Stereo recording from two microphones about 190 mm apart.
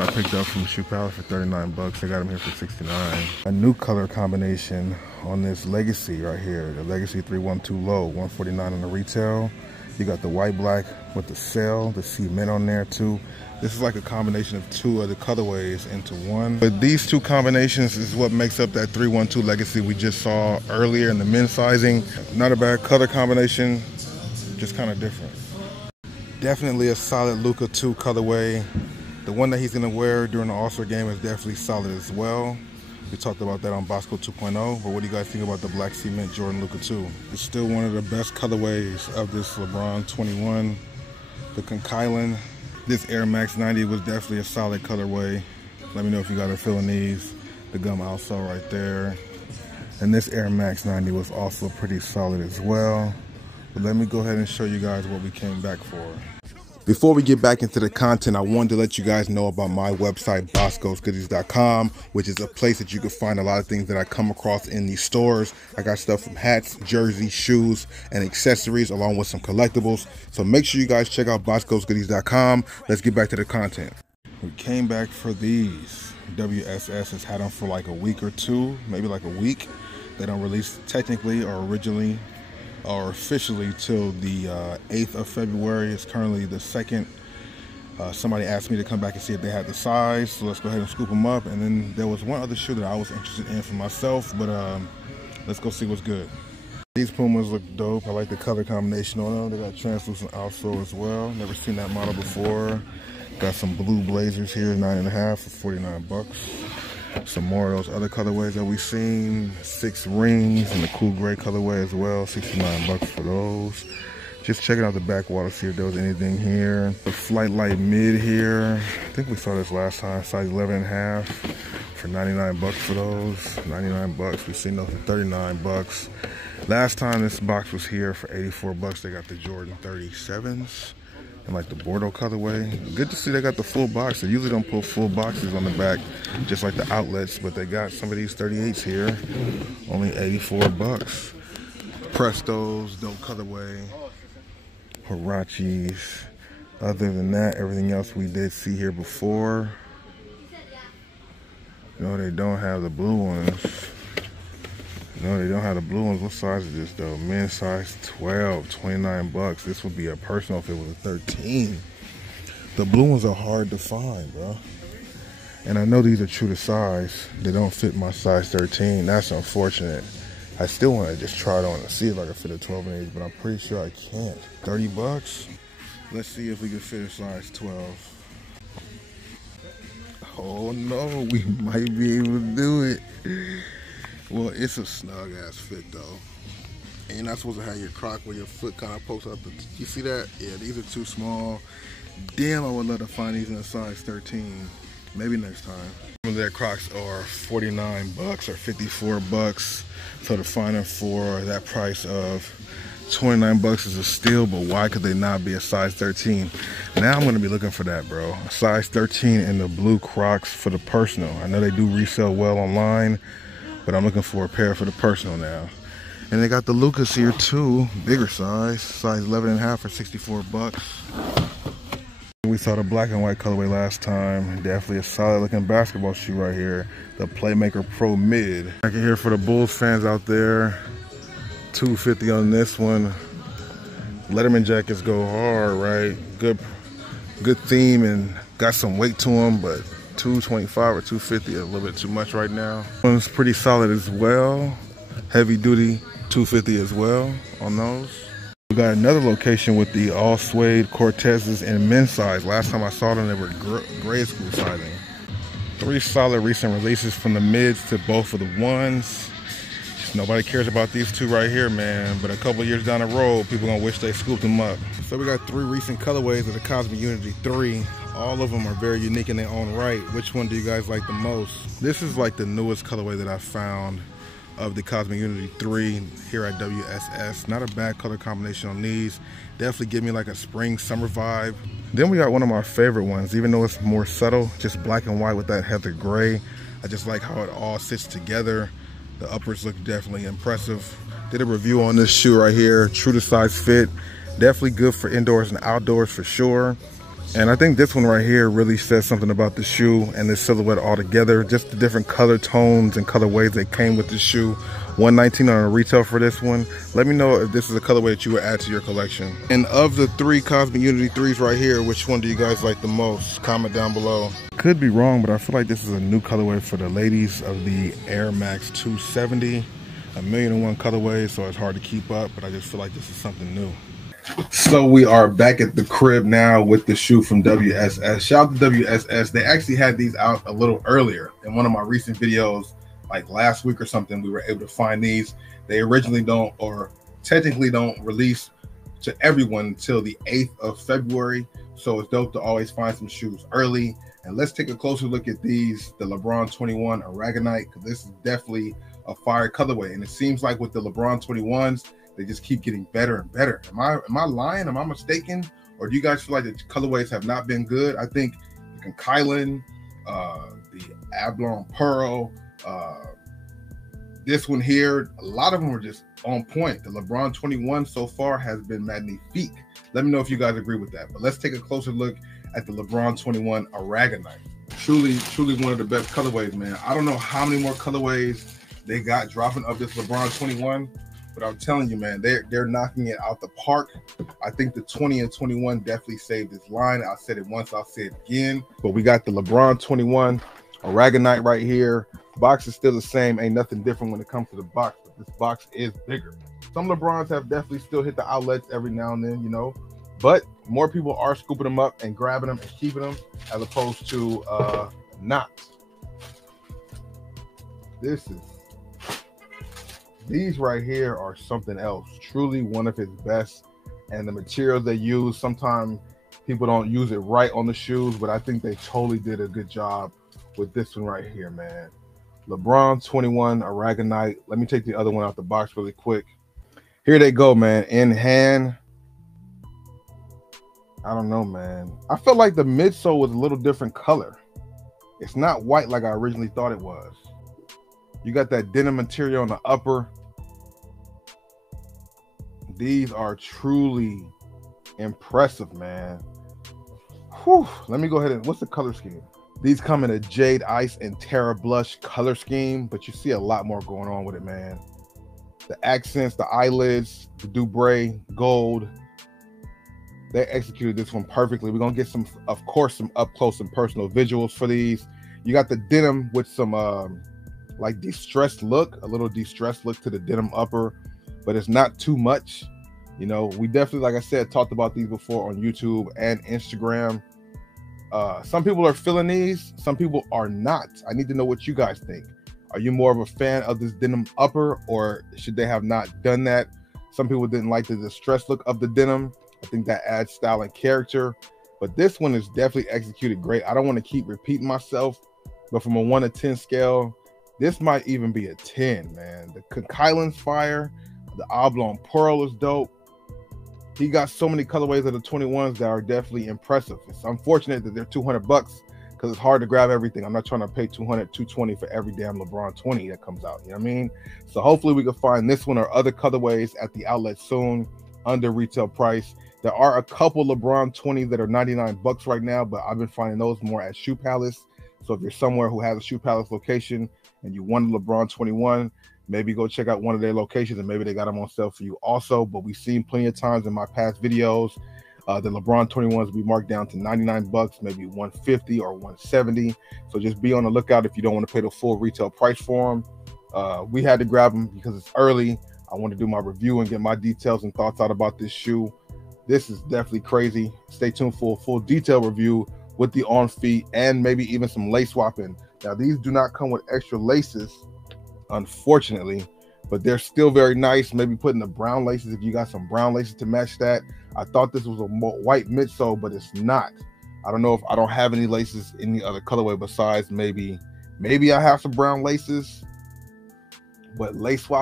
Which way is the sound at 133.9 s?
10° right (ahead or behind).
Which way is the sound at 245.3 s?
25° right (ahead or behind).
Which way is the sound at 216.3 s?
5° right (ahead or behind).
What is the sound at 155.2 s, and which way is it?
Speech, 5° right (ahead or behind).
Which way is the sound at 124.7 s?
35° right (ahead or behind).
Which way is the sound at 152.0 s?
Centre (ahead or behind).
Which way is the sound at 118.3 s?
Centre (ahead or behind).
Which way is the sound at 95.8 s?
Centre (ahead or behind).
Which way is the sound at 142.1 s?
20° right (ahead or behind).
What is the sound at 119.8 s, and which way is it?
Speech, 5° right (ahead or behind).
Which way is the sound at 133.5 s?
20° right (ahead or behind).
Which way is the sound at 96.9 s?
10° left (ahead or behind).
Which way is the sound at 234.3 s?
10° right (ahead or behind).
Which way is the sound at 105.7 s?
5° left (ahead or behind).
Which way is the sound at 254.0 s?
20° right (ahead or behind).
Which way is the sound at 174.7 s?
5° right (ahead or behind).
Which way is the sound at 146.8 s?
15° right (ahead or behind).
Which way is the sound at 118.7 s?
10° right (ahead or behind).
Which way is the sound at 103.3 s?
10° left (ahead or behind).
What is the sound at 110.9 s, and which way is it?
Speech, 15° left (ahead or behind).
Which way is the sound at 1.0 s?
5° right (ahead or behind).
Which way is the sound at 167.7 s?
25° left (ahead or behind).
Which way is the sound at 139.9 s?
25° right (ahead or behind).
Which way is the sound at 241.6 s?
5° right (ahead or behind).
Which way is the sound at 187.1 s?
5° right (ahead or behind).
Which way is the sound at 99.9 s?
15° left (ahead or behind).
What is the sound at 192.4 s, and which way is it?
Speech, 5° left (ahead or behind).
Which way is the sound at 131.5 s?
15° right (ahead or behind).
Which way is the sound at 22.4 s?
5° right (ahead or behind).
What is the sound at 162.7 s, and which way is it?
Speech, 45° right (ahead or behind).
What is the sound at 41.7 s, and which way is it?
Speech, centre (ahead or behind).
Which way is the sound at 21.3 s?
10° left (ahead or behind).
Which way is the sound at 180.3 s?
5° right (ahead or behind).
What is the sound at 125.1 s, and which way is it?
Speech, 25° right (ahead or behind).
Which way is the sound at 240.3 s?
20° right (ahead or behind).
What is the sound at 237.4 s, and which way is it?
Speech, 15° right (ahead or behind).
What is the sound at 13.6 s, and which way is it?
Speech, centre (ahead or behind).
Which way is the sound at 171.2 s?
15° right (ahead or behind).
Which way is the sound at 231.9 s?
15° right (ahead or behind).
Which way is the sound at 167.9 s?
35° left (ahead or behind).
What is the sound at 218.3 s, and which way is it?
Speech, 20° right (ahead or behind).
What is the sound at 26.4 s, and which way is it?
Speech, centre (ahead or behind).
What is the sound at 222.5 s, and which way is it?
Speech, 15° right (ahead or behind).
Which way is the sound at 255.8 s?
10° right (ahead or behind).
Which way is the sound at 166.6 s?
10° right (ahead or behind).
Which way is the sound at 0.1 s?
15° right (ahead or behind).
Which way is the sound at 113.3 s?
5° left (ahead or behind).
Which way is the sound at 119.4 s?
5° left (ahead or behind).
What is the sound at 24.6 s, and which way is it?
Speech, 10° right (ahead or behind).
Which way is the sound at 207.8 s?
5° right (ahead or behind).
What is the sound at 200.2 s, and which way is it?
Speech, 10° left (ahead or behind).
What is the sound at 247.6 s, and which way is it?
Speech, 10° right (ahead or behind).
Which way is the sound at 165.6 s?
Centre (ahead or behind).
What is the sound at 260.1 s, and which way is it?
Speech, centre (ahead or behind).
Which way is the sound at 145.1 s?
5° right (ahead or behind).